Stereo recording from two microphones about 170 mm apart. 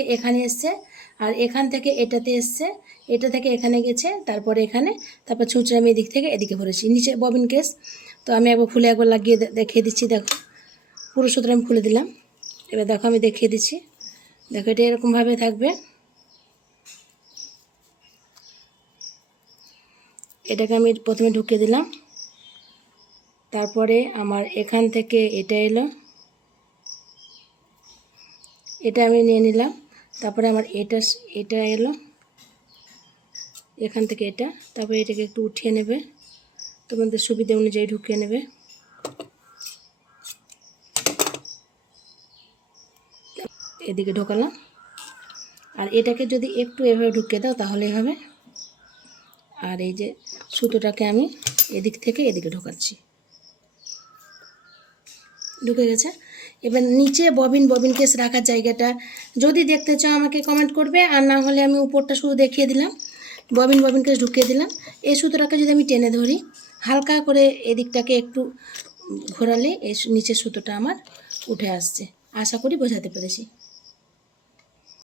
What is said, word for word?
এখানে এসছে, আর এখান থেকে এটাতে এসছে, এটা থেকে এখানে গেছে, তারপরে এখানে, তারপর ছুঁচড়ে আমি এদিক থেকে এদিকে ভরেছি নিচে ববিন কেস। তো আমি একবার খুলে একবার লাগিয়ে দেখিয়ে দিচ্ছি। দেখো পুরো সুতরাং আমি খুলে দিলাম। এবার দেখো আমি দেখিয়ে দিচ্ছি। দেখো এটা এরকমভাবে থাকবে, এটাকে আমি প্রথমে ঢুকিয়ে দিলাম, তারপরে আমার এখান থেকে এটা এলো, এটা আমি নিয়ে নিলাম, তারপরে আমার এটা এটা এলো এখান থেকে এটা, তারপরে এটাকে একটু উঠিয়ে নেবে, তোমাদের সুবিধা অনুযায়ী ঢুকিয়ে নেবে। এদিকে ঢোকালাম, আর এটাকে যদি একটু এভাবে ঢুকিয়ে দাও তাহলেই হবে। আর এই যে সুতোটাকে আমি এদিক থেকে এদিকে ঢোকাচ্ছি, ঢুকে গেছে। এবার নিচে ববিন ববিন কেস রাখার জায়গাটা যদি দেখতে চাও আমাকে কমেন্ট করবে, আর না হলে আমি উপরটা শুধু দেখিয়ে দিলাম। ববিন ববিন কেস ঢুকিয়ে দিলাম। এই সুতোটাকে যদি আমি টেনে ধরি, হালকা করে এদিকটাকে একটু ঘোরালে এই নিচের সুতোটা আমার উঠে আসছে। আশা করি বোঝাতে পেরেছি।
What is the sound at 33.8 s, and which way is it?
A woman's voice, 50° right (ahead or behind).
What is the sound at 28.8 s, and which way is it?
A woman's voice, 55° right (ahead or behind).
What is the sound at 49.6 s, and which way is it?
A woman's voice, 55° right (ahead or behind).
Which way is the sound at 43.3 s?
50° right (ahead or behind).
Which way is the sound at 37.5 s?
50° right (ahead or behind).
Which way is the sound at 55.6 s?
70° right (ahead or behind).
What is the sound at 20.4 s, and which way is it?
A woman's voice, 45° right (ahead or behind).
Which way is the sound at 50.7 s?
70° right (ahead or behind).